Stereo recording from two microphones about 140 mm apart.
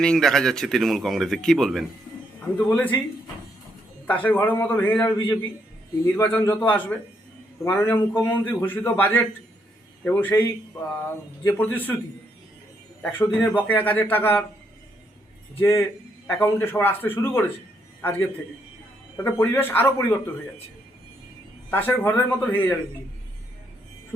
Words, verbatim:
দেখা যাচ্ছে তৃণমূল কংগ্রেসে, কি বলবেন? আমি তো বলেছি তাসের ঘরের মতো ভেঙে যাবে বিজেপি নির্বাচন যত আসবে। তো মাননীয় মুখ্যমন্ত্রী ঘোষিত বাজেট এবং সেই যে প্রতিশ্রুতি একশো দিনের বকেয়া কাজের টাকা যে অ্যাকাউন্টে সবার আসতে শুরু করেছে আজকের থেকে, তাতে পরিবেশ আরও পরিবর্তন হয়ে যাচ্ছে। তাসের ঘরের মতো ভেঙে যাবে বিজেপি।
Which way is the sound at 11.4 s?
15° left (ahead or behind).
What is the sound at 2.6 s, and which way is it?
A man's voice, 15° left (ahead or behind).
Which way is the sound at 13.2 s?
15° left (ahead or behind).